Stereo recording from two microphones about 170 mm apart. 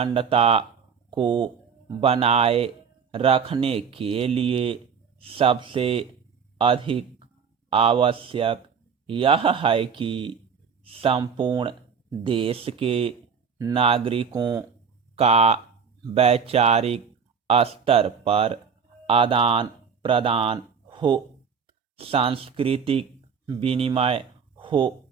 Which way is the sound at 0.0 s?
30° right (ahead or behind).